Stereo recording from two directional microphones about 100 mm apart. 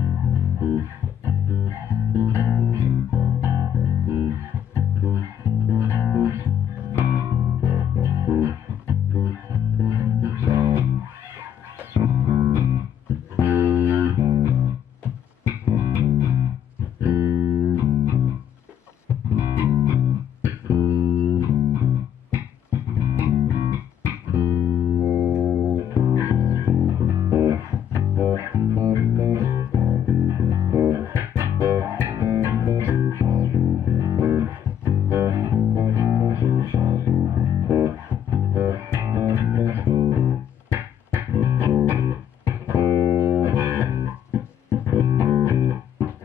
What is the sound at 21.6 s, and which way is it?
Music, 20° right (ahead or behind).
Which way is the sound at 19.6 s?
20° right (ahead or behind).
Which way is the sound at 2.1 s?
25° right (ahead or behind).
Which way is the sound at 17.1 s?
25° right (ahead or behind).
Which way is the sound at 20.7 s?
25° right (ahead or behind).